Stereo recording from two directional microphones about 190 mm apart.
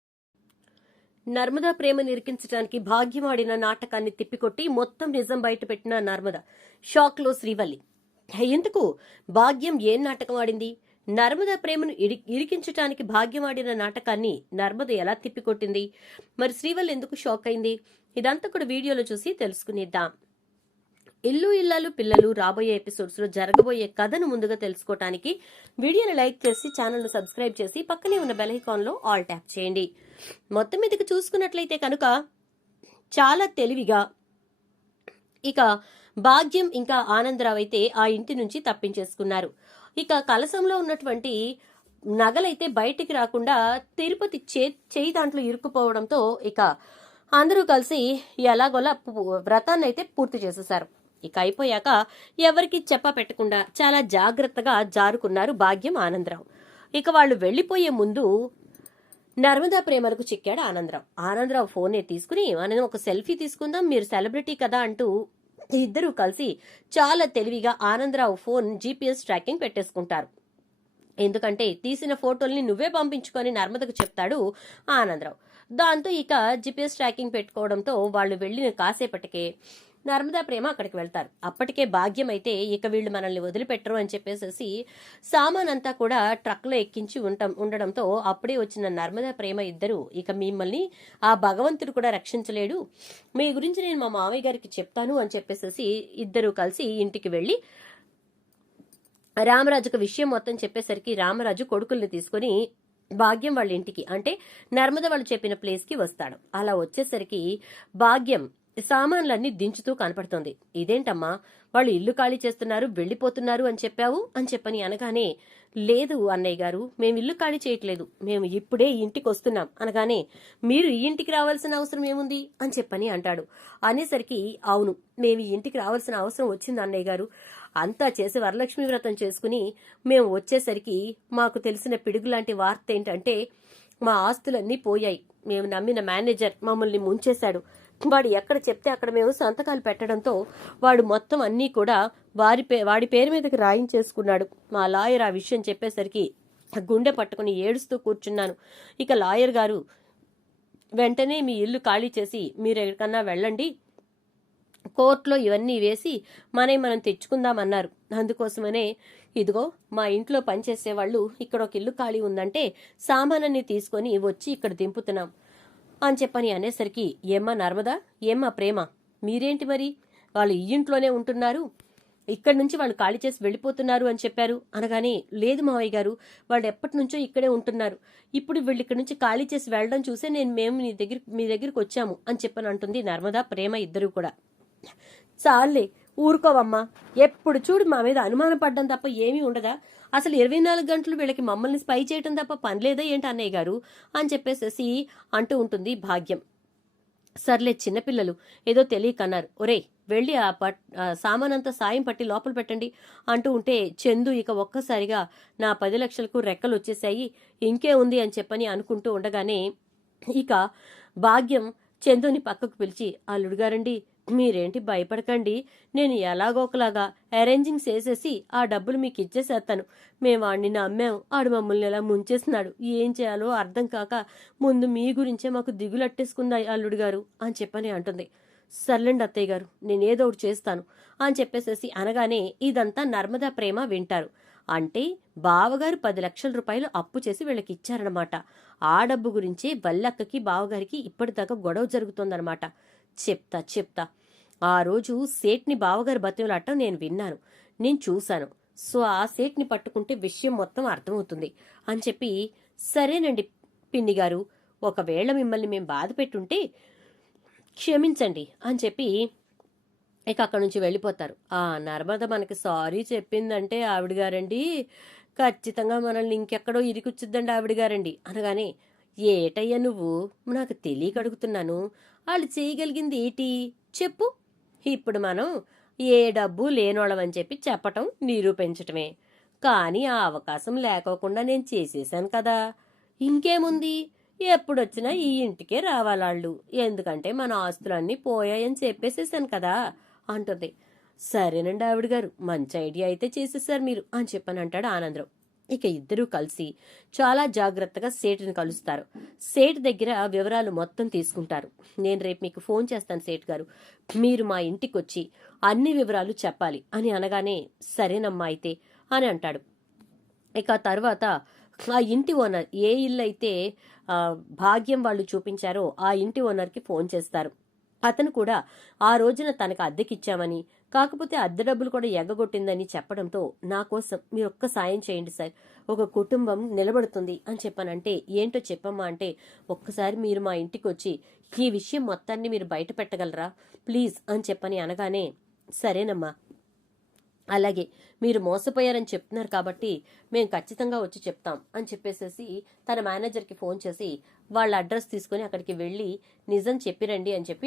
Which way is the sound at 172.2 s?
10° left (ahead or behind).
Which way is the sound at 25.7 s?
20° left (ahead or behind).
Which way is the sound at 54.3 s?
10° left (ahead or behind).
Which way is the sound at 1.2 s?
Centre (ahead or behind).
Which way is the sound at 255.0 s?
Centre (ahead or behind).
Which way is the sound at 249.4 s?
20° left (ahead or behind).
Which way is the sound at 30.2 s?
5° right (ahead or behind).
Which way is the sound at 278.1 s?
Centre (ahead or behind).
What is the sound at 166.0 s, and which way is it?
A woman's voice, centre (ahead or behind).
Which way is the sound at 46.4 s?
15° left (ahead or behind).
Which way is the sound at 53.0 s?
35° left (ahead or behind).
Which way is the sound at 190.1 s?
Centre (ahead or behind).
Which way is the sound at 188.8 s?
30° left (ahead or behind).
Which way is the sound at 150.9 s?
Centre (ahead or behind).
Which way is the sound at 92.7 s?
Centre (ahead or behind).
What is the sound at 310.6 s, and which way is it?
A woman's voice, centre (ahead or behind).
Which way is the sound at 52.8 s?
20° left (ahead or behind).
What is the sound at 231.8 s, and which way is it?
A woman's voice, centre (ahead or behind).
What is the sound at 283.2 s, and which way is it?
A woman's voice, centre (ahead or behind).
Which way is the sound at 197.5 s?
Centre (ahead or behind).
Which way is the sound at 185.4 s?
10° left (ahead or behind).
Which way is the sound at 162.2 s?
5° right (ahead or behind).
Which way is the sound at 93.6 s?
35° left (ahead or behind).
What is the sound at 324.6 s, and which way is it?
A woman's voice, 10° left (ahead or behind).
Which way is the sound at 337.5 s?
Centre (ahead or behind).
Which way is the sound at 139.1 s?
15° left (ahead or behind).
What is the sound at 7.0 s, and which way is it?
A woman's voice, centre (ahead or behind).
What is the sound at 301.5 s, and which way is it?
Speech, centre (ahead or behind).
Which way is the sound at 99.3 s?
10° left (ahead or behind).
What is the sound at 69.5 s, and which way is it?
A woman's voice, 5° left (ahead or behind).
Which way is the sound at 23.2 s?
Centre (ahead or behind).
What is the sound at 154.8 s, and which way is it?
A woman's voice, 5° left (ahead or behind).